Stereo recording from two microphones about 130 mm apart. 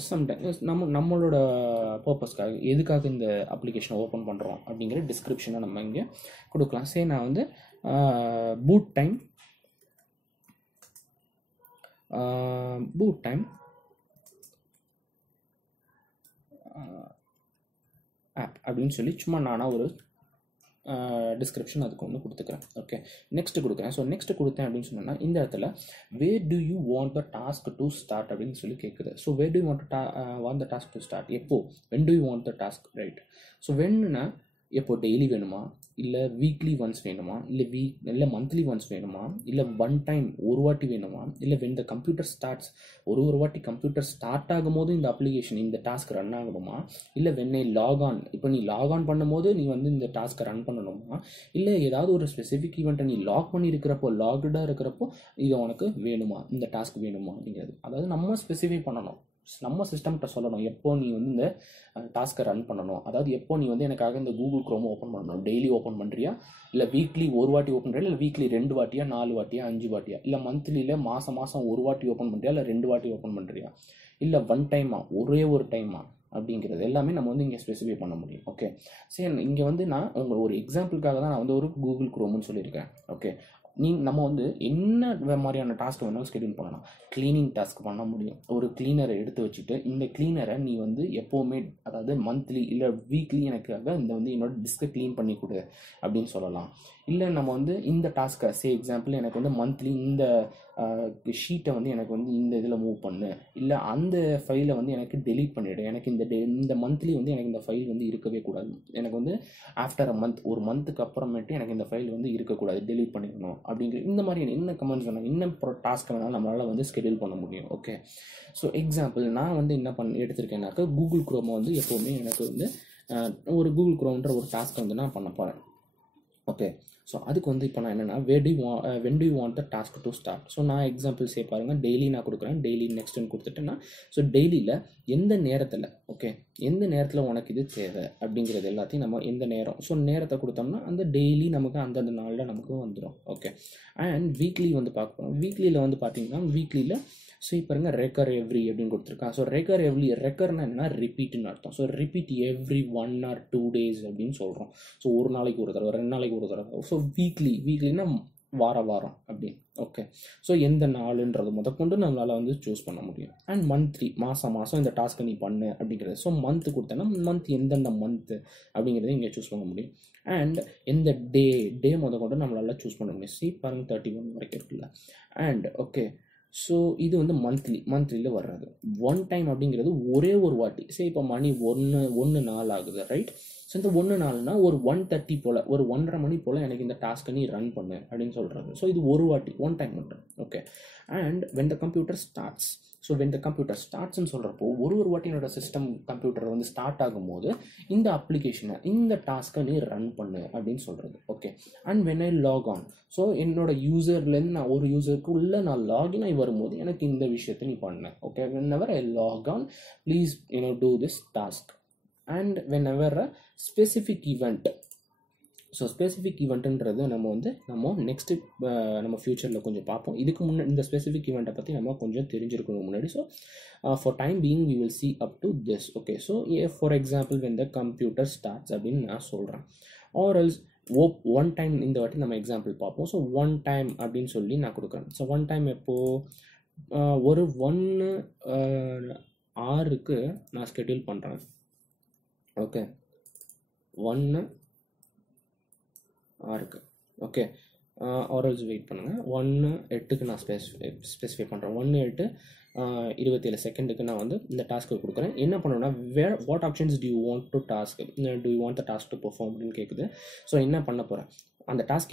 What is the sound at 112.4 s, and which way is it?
Speech, 25° right (ahead or behind).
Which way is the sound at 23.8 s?
40° right (ahead or behind).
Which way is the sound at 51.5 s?
40° right (ahead or behind).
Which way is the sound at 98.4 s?
35° right (ahead or behind).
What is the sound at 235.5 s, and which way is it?
Speech, 40° right (ahead or behind).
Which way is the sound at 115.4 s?
25° right (ahead or behind).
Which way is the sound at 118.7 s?
45° right (ahead or behind).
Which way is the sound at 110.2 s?
35° right (ahead or behind).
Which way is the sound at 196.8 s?
40° right (ahead or behind).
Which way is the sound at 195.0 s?
20° right (ahead or behind).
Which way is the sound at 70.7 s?
50° right (ahead or behind).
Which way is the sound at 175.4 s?
40° right (ahead or behind).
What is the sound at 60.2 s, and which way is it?
Speech, 20° right (ahead or behind).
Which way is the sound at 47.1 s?
40° right (ahead or behind).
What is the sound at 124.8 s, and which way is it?
Speech, 45° right (ahead or behind).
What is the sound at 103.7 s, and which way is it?
Speech, 40° right (ahead or behind).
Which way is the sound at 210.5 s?
30° right (ahead or behind).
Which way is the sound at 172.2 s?
35° right (ahead or behind).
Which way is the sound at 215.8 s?
40° right (ahead or behind).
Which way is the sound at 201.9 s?
40° right (ahead or behind).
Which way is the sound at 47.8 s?
40° right (ahead or behind).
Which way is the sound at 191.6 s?
35° right (ahead or behind).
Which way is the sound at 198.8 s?
35° right (ahead or behind).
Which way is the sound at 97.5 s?
15° right (ahead or behind).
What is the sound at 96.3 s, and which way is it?
Speech, 30° right (ahead or behind).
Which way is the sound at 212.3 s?
40° right (ahead or behind).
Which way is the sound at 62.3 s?
45° right (ahead or behind).